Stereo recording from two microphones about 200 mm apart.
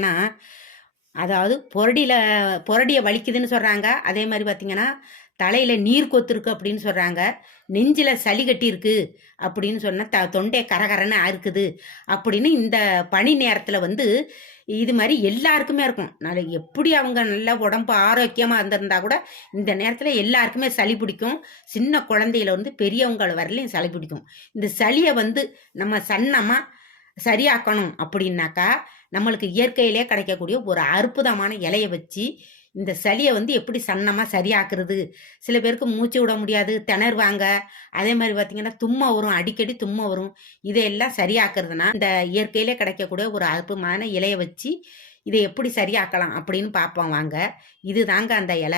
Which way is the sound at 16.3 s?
45° left (ahead or behind).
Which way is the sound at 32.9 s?
45° left (ahead or behind).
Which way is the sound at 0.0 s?
40° left (ahead or behind).